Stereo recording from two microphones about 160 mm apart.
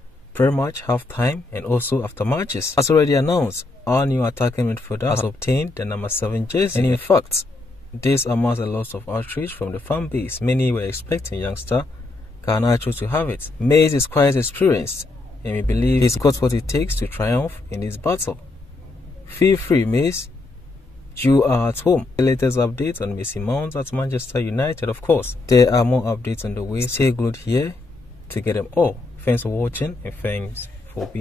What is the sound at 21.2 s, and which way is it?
Speech, 15° left (ahead or behind).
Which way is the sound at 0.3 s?
10° left (ahead or behind).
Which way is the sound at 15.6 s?
15° left (ahead or behind).